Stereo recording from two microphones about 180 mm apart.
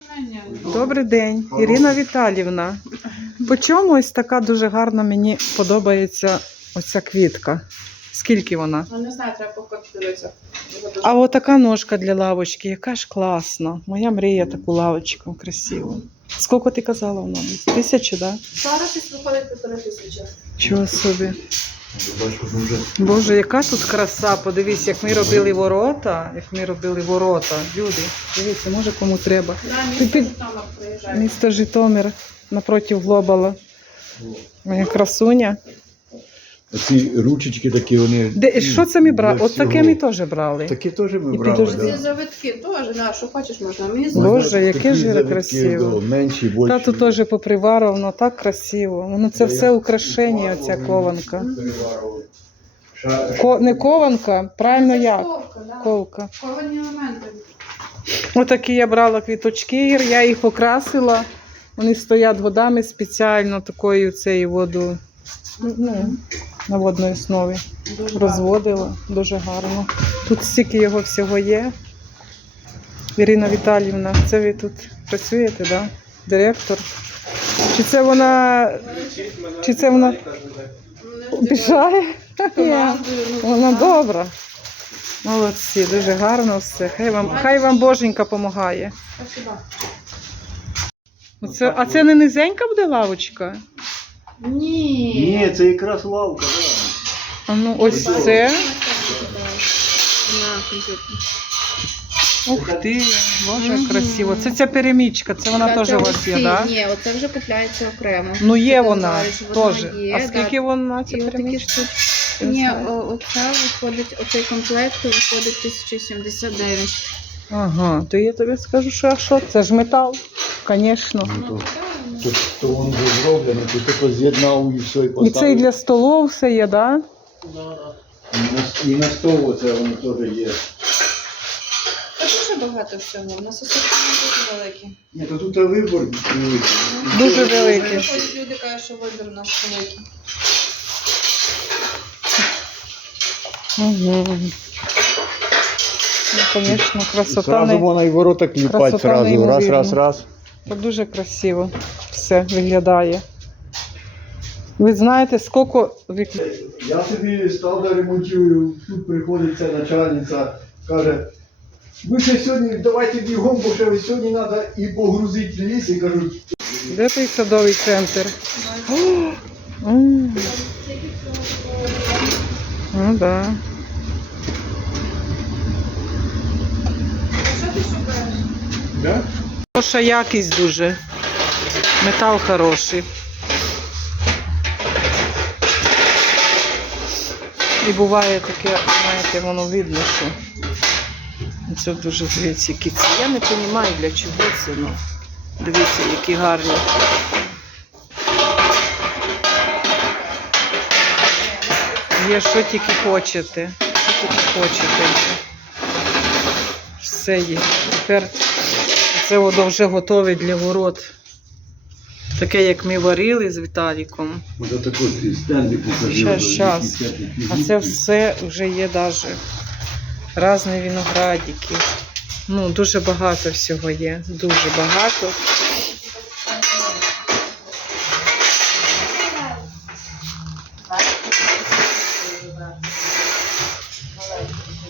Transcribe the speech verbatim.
Добрий день, Ірина Віталіївна. По чому ось така дуже гарна, мені подобається оця квітка? Скільки вона? Ну, не знаю, треба покоптилися. А отака ножка для лавочки, яка ж класна. Моя мрія таку лавочку красиву. Скільки ти казала вона? Тисячу, так? Да? Зараз десь виходить півтори тисячі. Чого собі? Боже, яка тут краса. Подивись, як ми робили ворота. Як ми робили ворота. Люди, дивіться, може кому треба. Да, місто Житомир приїжджає. Місто Житомир напроти Глобала. Моя красуня. Ці ручечки такі, вони... Де, що це ми брали? От таке ми теж брали. Такі теж ми брали, так. Да. Ці завитки теж, да, що хочеш можна. Мені Боже, яке ж красиво. Менші, більші. Та тут теж поприваровано, так красиво. Воно це все украшення, оця кованка. Ко, не кованка, правильно як? Ковка, да. Ковка. Ковані елементи. Отакі я брала квіточки, я їх покрасила. Вони стоять водами спеціально, такою цією воду. Ну, на водній основі дуже розводила, гарно. Дуже гарно. Тут стільки його всього є. Ірина Віталіївна, це ви тут працюєте, так? Да? Директор? Чи це вона... Чи це вона... Бішає? Вона добра. Молодці, дуже гарно все. Хай вам, хай вам Боженька допомагає. Оце, а це не низенька буде лавочка? Ні. Ні, це якраз лавка, так. Да. А ну ось це. це. Ух ти, Боже, угу. Красиво. Це ця перемічка, це вона теж у вас є, так? Да? Ні, оце вже купляється окремо. Ну є це вона теж. А скільки да. вона, ця перемічка? Ні, оце виходить, оцей комплект виходить тисяча сімдесят дев'ять. Ага, то я тобі скажу, що, що? Це ж метал, звісно. Ну, то, то він вже зроблений, то ти з'єднав і все, і поставив. І це і для столу все є, так? Да? І на, і на столу це воно теж є. Та дуже багато всього, у нас асортимент дуже великий. Ні, то тут вибір великий. Дуже великий. Ось люди кажуть, що вибір у нас великий. Угу. Ну, звісно, красота. Зразу можна і ворота кліпати, зразу, раз, раз, раз. Це дуже красиво все виглядає. Ви знаєте, скільки... Я собі став да ремонтую, тут приходить ця начальниця, каже, ви ще сьогодні, давайте бігом, бо ще сьогодні треба і погрузити ліс, і кажуть... Де той садовий центр? Ну, так. Да. Що ти шукаєш? Да? Хороша якість дуже. Метал хороший. І буває таке, знаєте, воно видно, що це дуже, дивіться, які це. Я не розумію, для чого це, але дивіться, які гарні. Є, що тільки хочете. Що тільки хочете. Все є. Тепер це воно вже готове для ворот. Таке, як ми варили з Віталіком. Зараз, зараз. А це все вже є навіть різні виноградики. Ну, дуже багато всього є. Дуже багато.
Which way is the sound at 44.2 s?
15° left (ahead or behind).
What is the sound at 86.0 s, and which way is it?
Speech, 15° left (ahead or behind).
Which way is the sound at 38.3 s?
5° left (ahead or behind).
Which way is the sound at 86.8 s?
5° left (ahead or behind).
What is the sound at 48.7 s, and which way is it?
Speech, 25° left (ahead or behind).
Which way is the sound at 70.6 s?
15° left (ahead or behind).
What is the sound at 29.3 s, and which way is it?
Speech, 35° left (ahead or behind).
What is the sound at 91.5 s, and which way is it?
Speech, centre (ahead or behind).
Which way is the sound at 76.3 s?
25° left (ahead or behind).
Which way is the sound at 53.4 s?
25° left (ahead or behind).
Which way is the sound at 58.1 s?
10° left (ahead or behind).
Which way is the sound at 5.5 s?
35° left (ahead or behind).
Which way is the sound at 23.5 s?
Centre (ahead or behind).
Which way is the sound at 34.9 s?
10° right (ahead or behind).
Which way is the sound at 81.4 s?
25° left (ahead or behind).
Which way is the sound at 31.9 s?
25° left (ahead or behind).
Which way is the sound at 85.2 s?
Centre (ahead or behind).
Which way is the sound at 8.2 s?
Centre (ahead or behind).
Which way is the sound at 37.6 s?
30° right (ahead or behind).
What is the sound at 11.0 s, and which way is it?
Speech, centre (ahead or behind).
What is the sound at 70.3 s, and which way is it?
Speech, 35° left (ahead or behind).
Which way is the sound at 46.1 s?
75° right (ahead or behind).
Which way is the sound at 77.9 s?
25° left (ahead or behind).